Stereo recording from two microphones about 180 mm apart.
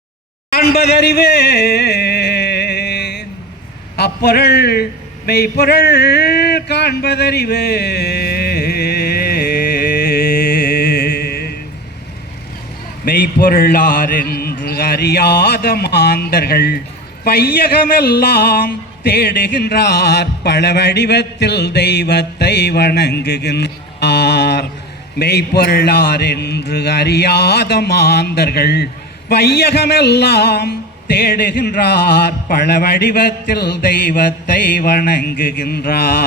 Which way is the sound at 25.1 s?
65° left (ahead or behind).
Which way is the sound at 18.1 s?
60° left (ahead or behind).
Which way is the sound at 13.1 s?
55° left (ahead or behind).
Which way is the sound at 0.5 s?
60° left (ahead or behind).